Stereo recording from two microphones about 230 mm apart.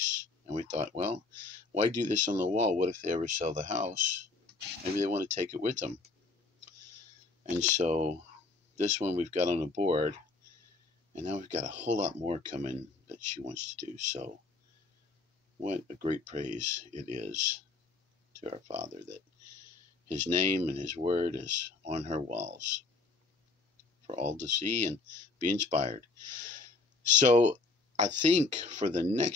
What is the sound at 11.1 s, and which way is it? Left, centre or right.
Speech, right.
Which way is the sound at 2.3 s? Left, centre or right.
Right.